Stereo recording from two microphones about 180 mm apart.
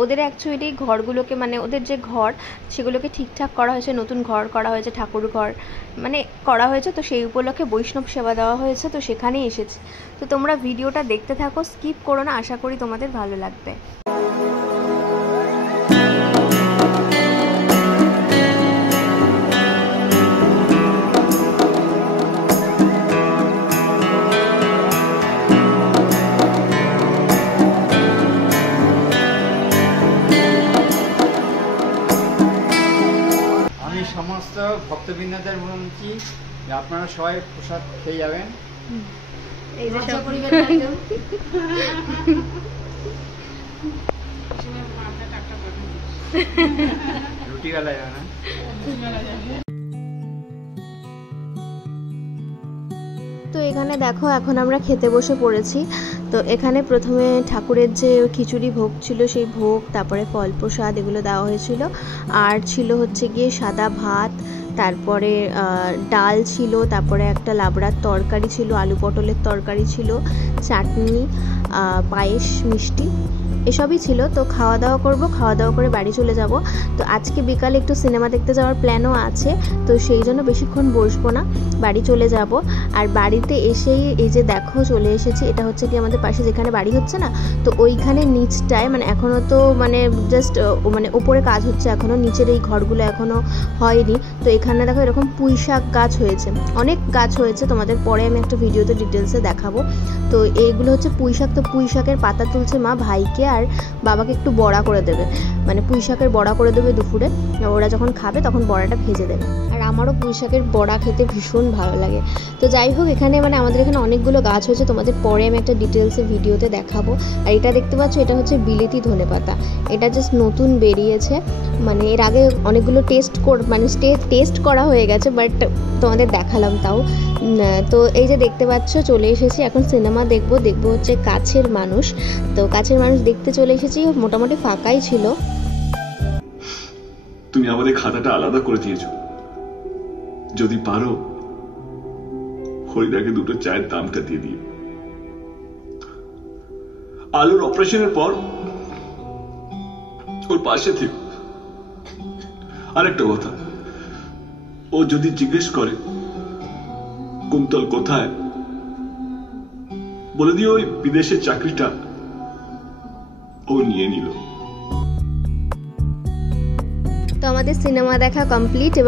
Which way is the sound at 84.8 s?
15° left (ahead or behind).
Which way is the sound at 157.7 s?
Centre (ahead or behind).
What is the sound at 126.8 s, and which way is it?
Music, 20° left (ahead or behind).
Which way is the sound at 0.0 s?
10° left (ahead or behind).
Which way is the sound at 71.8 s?
15° left (ahead or behind).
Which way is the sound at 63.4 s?
15° left (ahead or behind).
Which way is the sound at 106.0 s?
20° left (ahead or behind).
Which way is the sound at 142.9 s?
Centre (ahead or behind).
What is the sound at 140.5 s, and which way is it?
Speech, centre (ahead or behind).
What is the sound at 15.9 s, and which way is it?
Music, centre (ahead or behind).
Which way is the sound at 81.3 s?
20° left (ahead or behind).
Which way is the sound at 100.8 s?
15° left (ahead or behind).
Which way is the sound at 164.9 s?
Centre (ahead or behind).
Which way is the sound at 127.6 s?
25° left (ahead or behind).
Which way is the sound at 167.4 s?
25° left (ahead or behind).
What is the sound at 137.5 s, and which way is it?
Speech, centre (ahead or behind).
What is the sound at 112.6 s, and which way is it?
A woman's voice, 25° left (ahead or behind).